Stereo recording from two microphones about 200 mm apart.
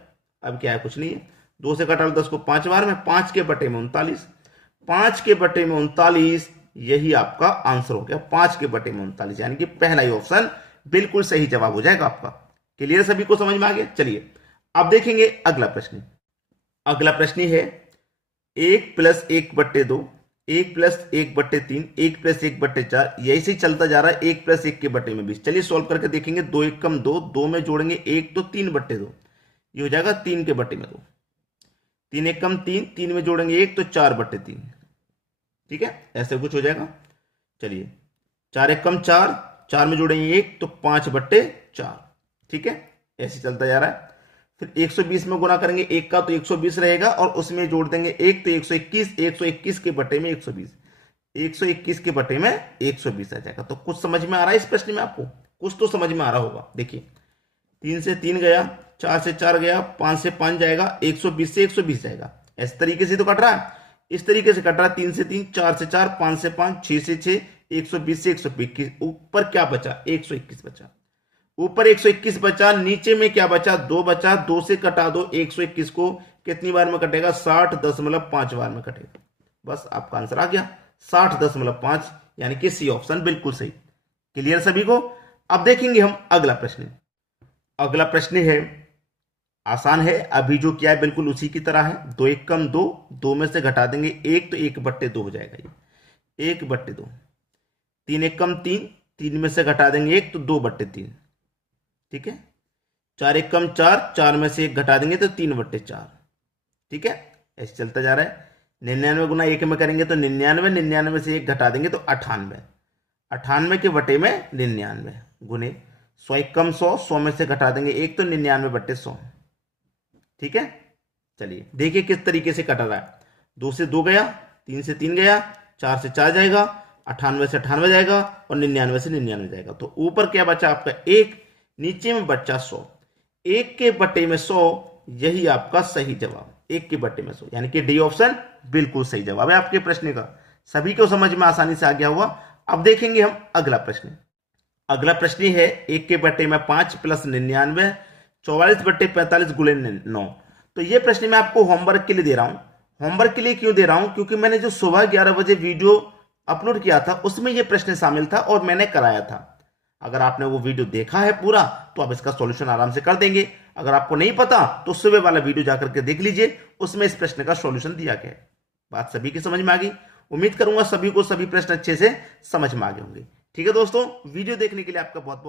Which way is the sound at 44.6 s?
20° right (ahead or behind).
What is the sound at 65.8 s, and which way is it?
Speech, 20° right (ahead or behind).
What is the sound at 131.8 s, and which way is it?
A man's voice, 25° right (ahead or behind).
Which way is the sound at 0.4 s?
25° right (ahead or behind).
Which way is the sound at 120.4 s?
20° right (ahead or behind).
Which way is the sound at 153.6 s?
15° right (ahead or behind).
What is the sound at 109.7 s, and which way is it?
Speech, 20° right (ahead or behind).